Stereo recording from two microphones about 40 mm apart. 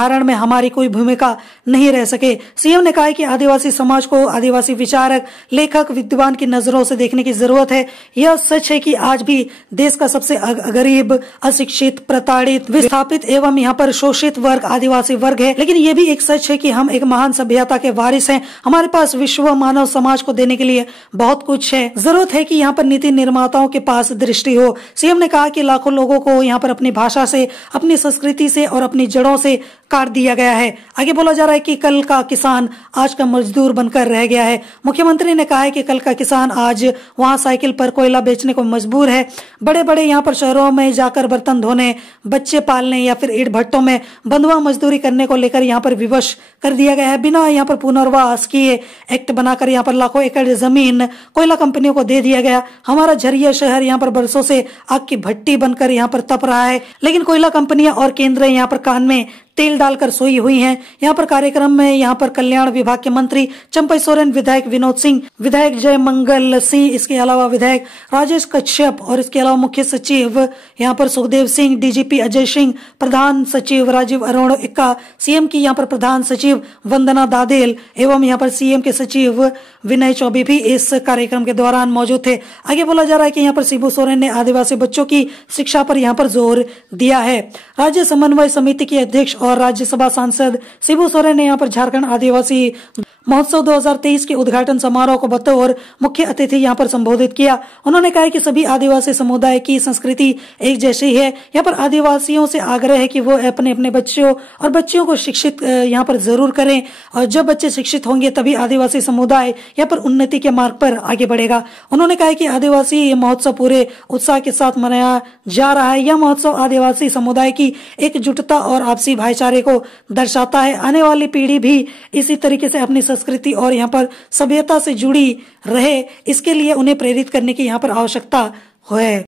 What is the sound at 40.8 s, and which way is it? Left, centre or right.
Speech, right.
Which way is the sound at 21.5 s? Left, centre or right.
Left.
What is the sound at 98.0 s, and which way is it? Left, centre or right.
Speech, left.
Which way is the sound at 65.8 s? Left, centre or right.
Left.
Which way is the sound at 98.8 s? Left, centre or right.
Right.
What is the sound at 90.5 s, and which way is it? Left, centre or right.
Speech, left.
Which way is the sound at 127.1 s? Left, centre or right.
Centre.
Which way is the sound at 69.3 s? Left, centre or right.
Centre.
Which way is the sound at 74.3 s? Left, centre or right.
Right.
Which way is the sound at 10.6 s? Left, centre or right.
Right.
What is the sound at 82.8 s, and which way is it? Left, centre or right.
Speech, right.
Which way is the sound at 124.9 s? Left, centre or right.
Centre.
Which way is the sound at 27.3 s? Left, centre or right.
Right.